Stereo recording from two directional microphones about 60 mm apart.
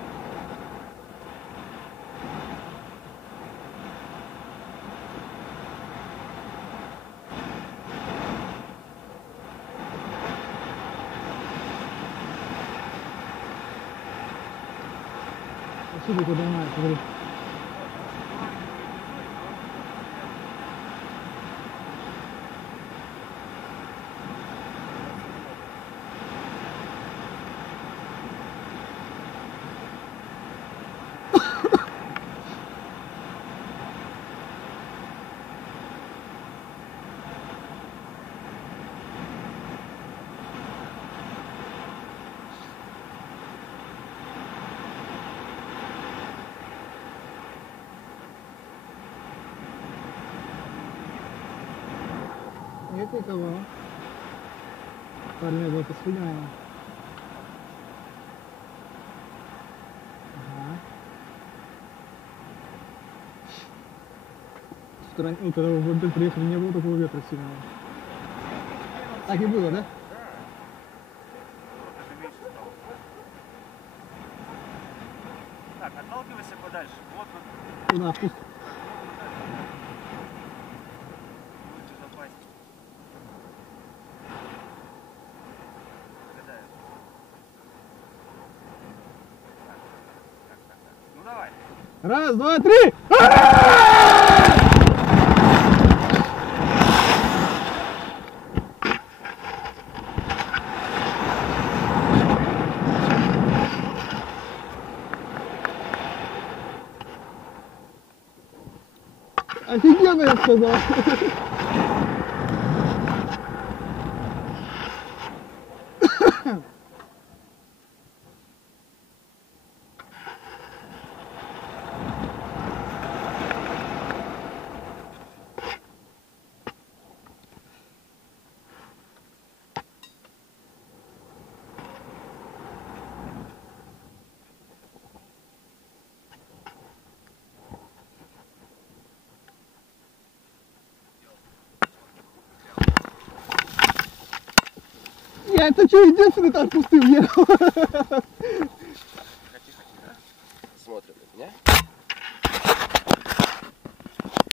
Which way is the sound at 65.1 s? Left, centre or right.
Left.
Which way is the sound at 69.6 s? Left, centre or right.
Left.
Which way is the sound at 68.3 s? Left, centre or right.
Centre.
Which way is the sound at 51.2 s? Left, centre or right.
Left.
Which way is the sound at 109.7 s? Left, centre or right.
Left.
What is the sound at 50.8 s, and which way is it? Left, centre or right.
Vehicle, centre.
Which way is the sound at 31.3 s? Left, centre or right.
Left.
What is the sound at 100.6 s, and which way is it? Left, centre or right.
Vehicle, left.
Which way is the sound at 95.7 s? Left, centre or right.
Centre.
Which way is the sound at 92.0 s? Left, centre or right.
Left.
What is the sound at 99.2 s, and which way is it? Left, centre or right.
Vehicle, left.